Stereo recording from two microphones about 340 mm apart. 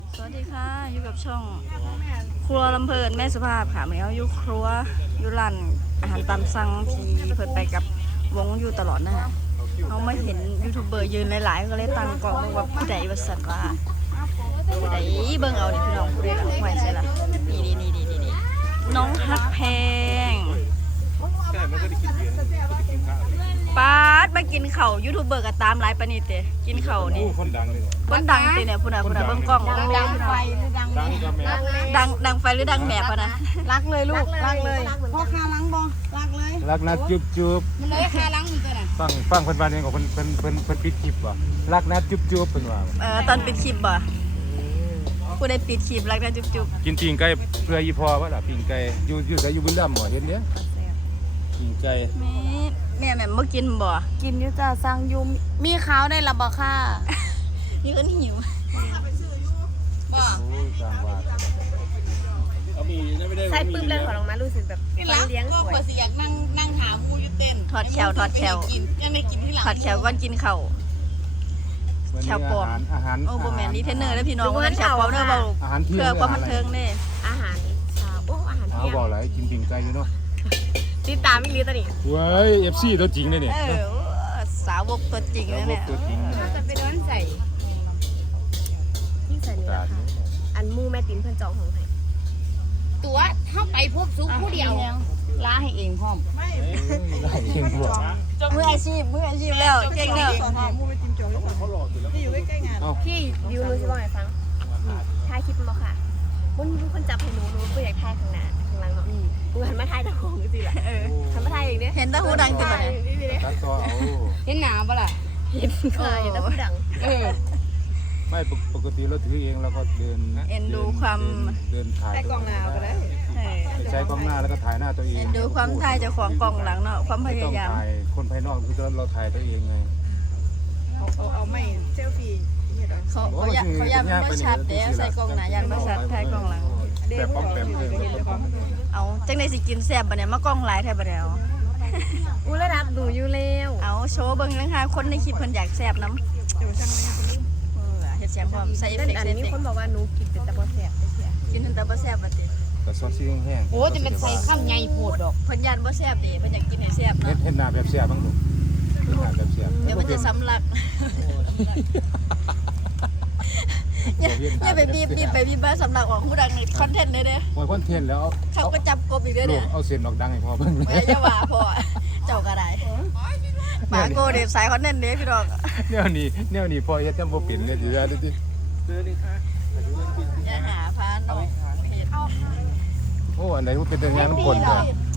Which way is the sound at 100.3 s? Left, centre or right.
Left.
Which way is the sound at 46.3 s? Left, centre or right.
Centre.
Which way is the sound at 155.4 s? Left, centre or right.
Centre.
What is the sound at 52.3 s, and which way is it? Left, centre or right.
Speech, centre.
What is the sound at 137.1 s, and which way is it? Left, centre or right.
Speech, centre.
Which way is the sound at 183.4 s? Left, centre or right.
Centre.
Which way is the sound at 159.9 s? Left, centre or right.
Centre.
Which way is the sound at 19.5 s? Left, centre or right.
Centre.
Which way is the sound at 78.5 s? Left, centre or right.
Centre.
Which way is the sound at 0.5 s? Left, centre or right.
Centre.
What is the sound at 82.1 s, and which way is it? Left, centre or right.
Speech, centre.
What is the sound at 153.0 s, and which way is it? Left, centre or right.
Speech, centre.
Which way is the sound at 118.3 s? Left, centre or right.
Centre.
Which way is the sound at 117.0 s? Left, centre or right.
Right.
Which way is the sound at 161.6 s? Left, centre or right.
Centre.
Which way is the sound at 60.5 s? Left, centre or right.
Centre.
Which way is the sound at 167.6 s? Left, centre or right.
Centre.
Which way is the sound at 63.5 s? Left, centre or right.
Centre.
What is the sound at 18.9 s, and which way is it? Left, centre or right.
Speech, centre.